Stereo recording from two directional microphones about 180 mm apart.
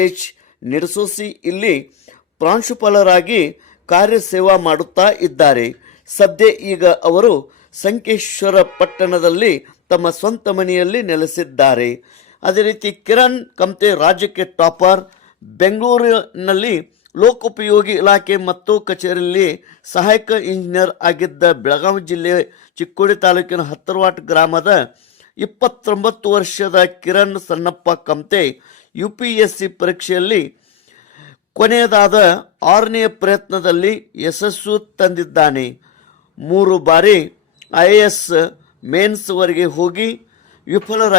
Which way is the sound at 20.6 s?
40° left (ahead or behind).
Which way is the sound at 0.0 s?
40° left (ahead or behind).